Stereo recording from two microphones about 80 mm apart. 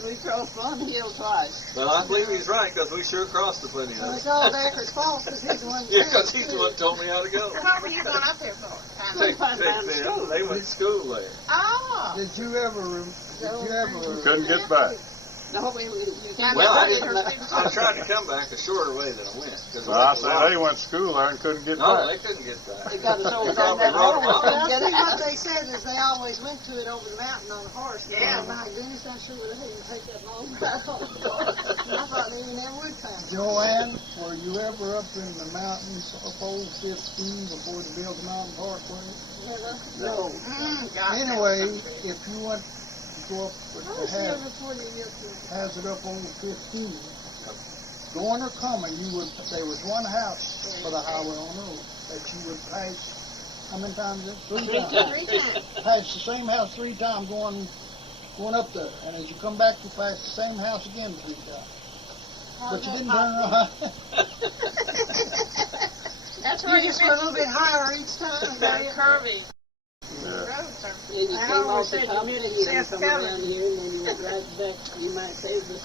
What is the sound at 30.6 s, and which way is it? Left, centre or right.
Speech, right.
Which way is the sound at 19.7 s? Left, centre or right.
Right.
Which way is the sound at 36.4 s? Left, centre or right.
Right.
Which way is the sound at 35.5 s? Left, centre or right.
Right.